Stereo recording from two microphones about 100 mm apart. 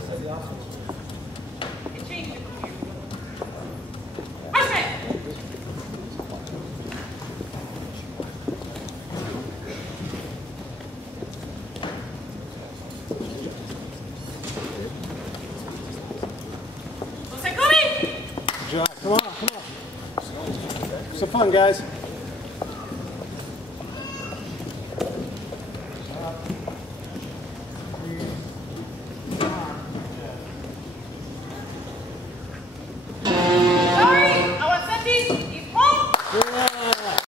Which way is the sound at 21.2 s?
60° left (ahead or behind).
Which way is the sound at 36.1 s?
60° left (ahead or behind).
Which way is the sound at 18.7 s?
60° left (ahead or behind).